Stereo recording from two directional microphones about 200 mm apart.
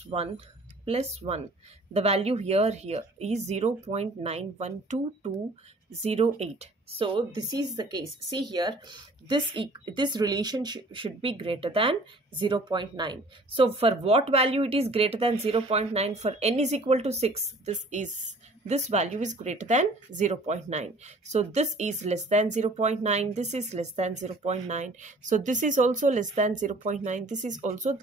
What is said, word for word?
one plus one. The value here here is zero point nine one two two zero eight. So this is the case. See here, this this relation sh should be greater than zero point nine. So for what value it is greater than zero point nine? For n is equal to six, this is this value is greater than zero point nine. So this is less than zero point nine. This is less than zero point nine. So this is also less than zero point nine. This is also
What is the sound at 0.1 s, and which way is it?
Speech, 30° right (ahead or behind).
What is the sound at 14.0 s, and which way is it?
Speech, 30° right (ahead or behind).